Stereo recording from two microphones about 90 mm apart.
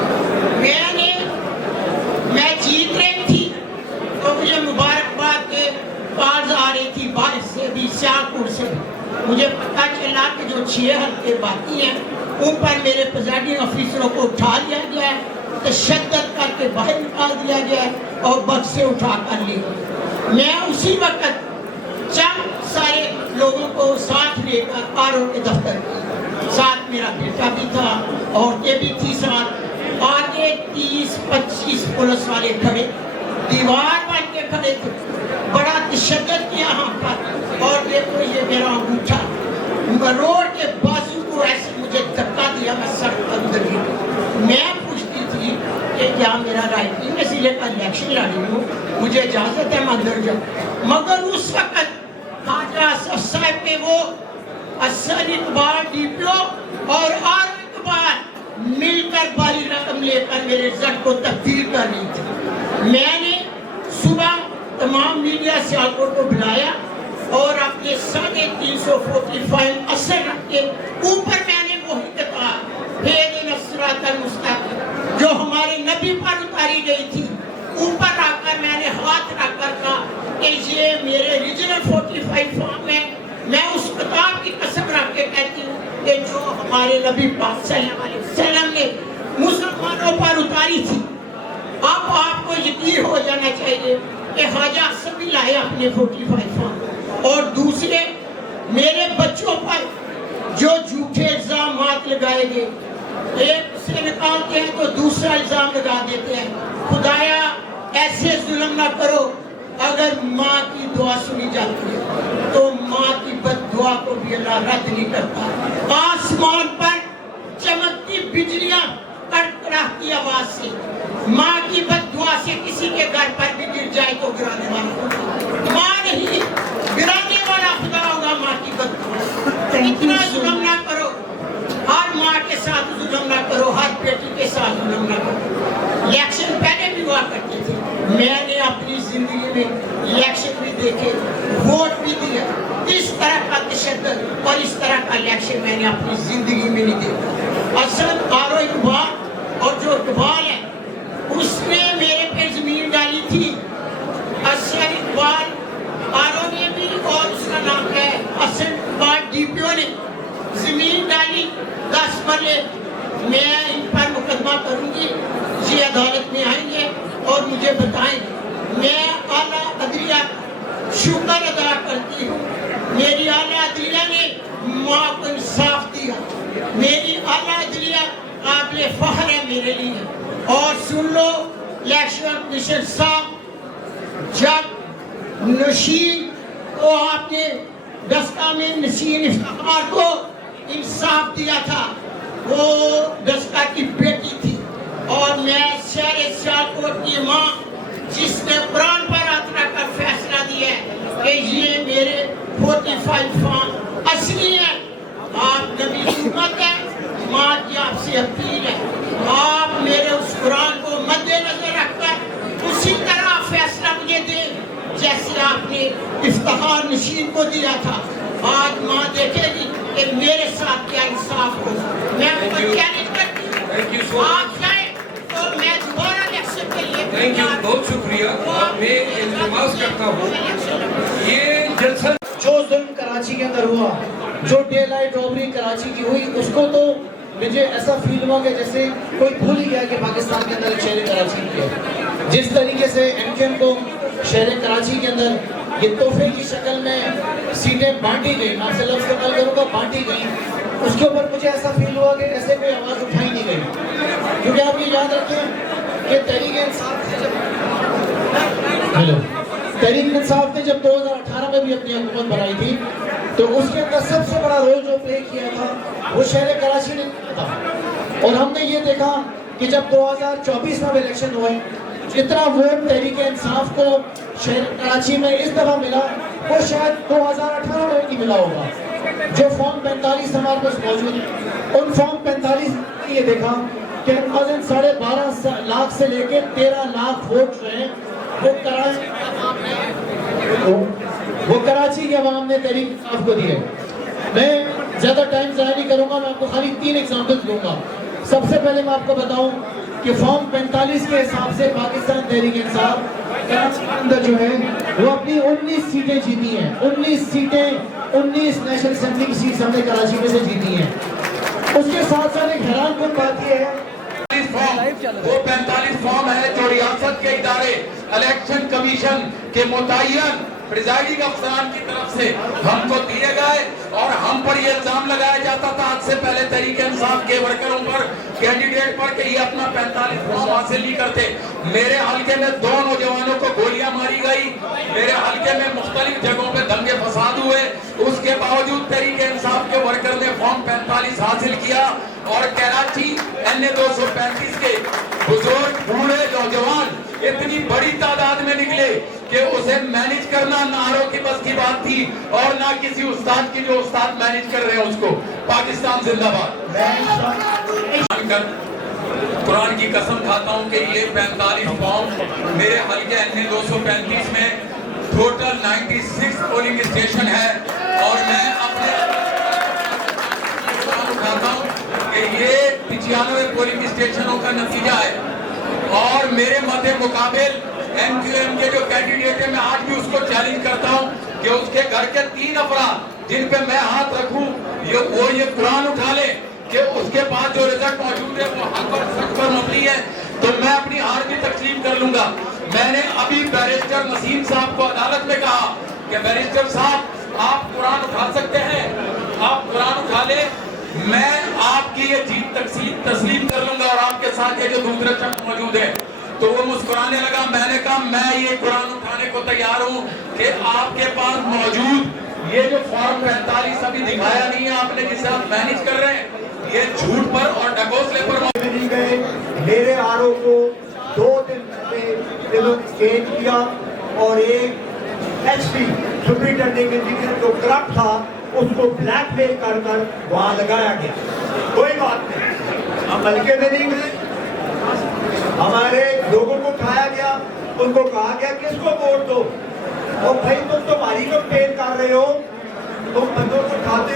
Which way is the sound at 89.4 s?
20° right (ahead or behind).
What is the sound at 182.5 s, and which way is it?
Speech, 20° right (ahead or behind).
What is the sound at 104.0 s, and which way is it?
Speech, 15° right (ahead or behind).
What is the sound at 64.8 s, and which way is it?
Speech, 20° right (ahead or behind).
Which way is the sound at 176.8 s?
20° right (ahead or behind).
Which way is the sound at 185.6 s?
20° right (ahead or behind).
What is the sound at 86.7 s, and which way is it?
Speech, 20° right (ahead or behind).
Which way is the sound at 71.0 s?
20° right (ahead or behind).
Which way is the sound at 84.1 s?
20° right (ahead or behind).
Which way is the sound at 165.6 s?
20° right (ahead or behind).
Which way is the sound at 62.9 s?
20° right (ahead or behind).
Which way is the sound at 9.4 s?
20° right (ahead or behind).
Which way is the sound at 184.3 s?
20° right (ahead or behind).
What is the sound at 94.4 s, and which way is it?
Speech, 20° right (ahead or behind).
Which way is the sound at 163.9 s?
20° right (ahead or behind).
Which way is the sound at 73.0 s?
20° right (ahead or behind).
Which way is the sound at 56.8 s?
15° right (ahead or behind).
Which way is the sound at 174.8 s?
20° right (ahead or behind).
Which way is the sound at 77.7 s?
20° right (ahead or behind).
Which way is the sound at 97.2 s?
20° right (ahead or behind).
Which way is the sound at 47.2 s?
20° right (ahead or behind).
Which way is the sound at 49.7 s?
20° right (ahead or behind).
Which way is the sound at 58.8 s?
20° right (ahead or behind).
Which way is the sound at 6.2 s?
20° right (ahead or behind).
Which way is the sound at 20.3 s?
15° right (ahead or behind).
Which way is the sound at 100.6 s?
20° right (ahead or behind).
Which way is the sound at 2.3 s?
20° right (ahead or behind).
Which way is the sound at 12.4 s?
20° right (ahead or behind).